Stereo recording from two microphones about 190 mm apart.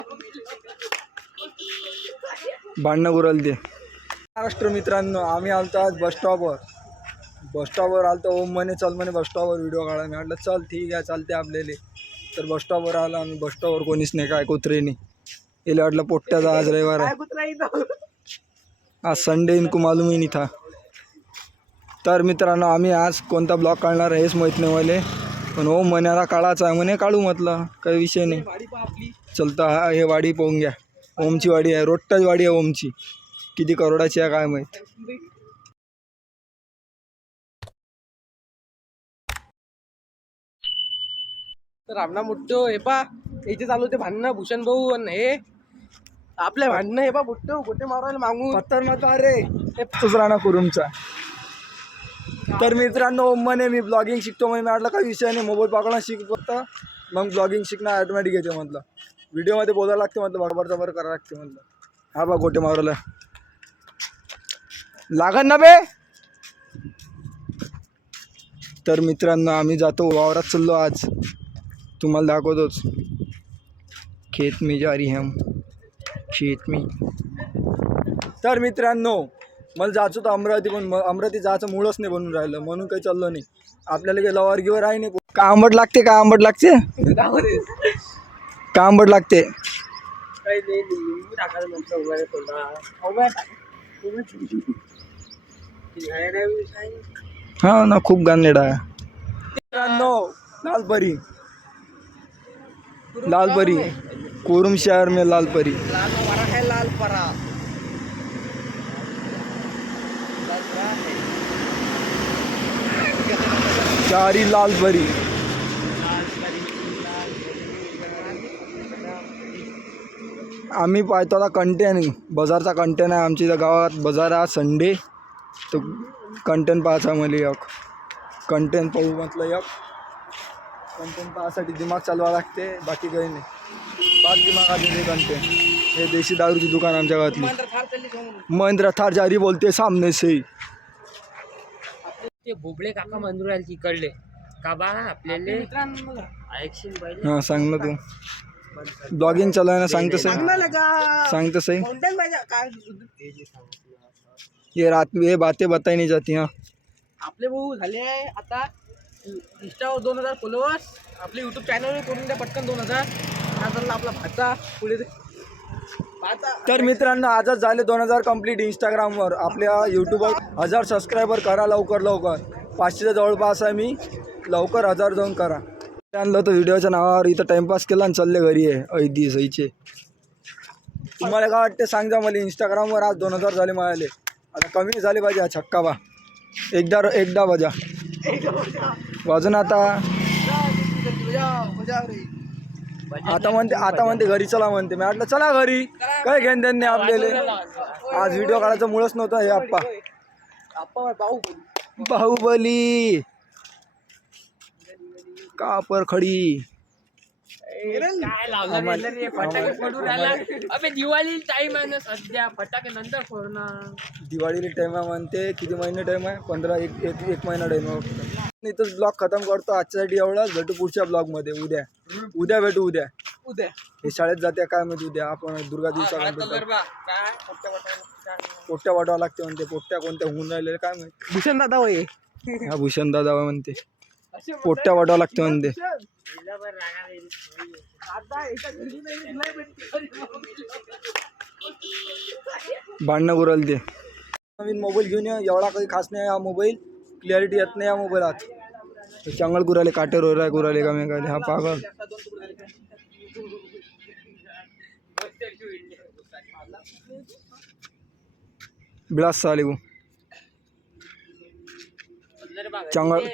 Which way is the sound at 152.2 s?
45° left (ahead or behind).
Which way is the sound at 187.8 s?
40° right (ahead or behind).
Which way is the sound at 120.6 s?
10° right (ahead or behind).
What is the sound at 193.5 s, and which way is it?
Speech, 10° left (ahead or behind).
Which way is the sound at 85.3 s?
5° right (ahead or behind).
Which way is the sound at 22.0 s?
5° right (ahead or behind).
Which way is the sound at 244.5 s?
5° left (ahead or behind).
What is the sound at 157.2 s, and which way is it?
A man's voice, 15° right (ahead or behind).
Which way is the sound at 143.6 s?
65° right (ahead or behind).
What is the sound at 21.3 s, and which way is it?
Dog, 50° right (ahead or behind).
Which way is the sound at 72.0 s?
10° right (ahead or behind).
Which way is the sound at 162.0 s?
55° left (ahead or behind).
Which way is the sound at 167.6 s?
5° left (ahead or behind).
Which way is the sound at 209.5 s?
20° right (ahead or behind).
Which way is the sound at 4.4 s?
5° left (ahead or behind).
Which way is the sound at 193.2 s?
30° left (ahead or behind).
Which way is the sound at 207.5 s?
45° right (ahead or behind).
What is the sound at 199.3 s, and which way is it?
Speech, 15° left (ahead or behind).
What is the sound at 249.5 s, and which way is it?
A man's voice, 10° right (ahead or behind).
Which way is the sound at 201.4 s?
35° left (ahead or behind).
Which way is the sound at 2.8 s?
10° right (ahead or behind).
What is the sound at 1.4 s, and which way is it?
Music, 30° left (ahead or behind).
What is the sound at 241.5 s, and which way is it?
Music, 30° left (ahead or behind).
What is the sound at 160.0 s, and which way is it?
Speech, 5° left (ahead or behind).